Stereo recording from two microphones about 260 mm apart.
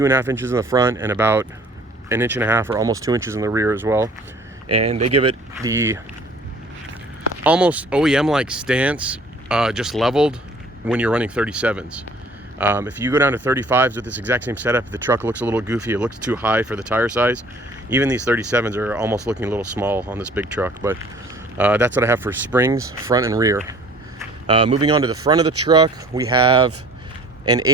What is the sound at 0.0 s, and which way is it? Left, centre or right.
Speech, centre.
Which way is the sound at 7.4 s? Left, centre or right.
Centre.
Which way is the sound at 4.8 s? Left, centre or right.
Right.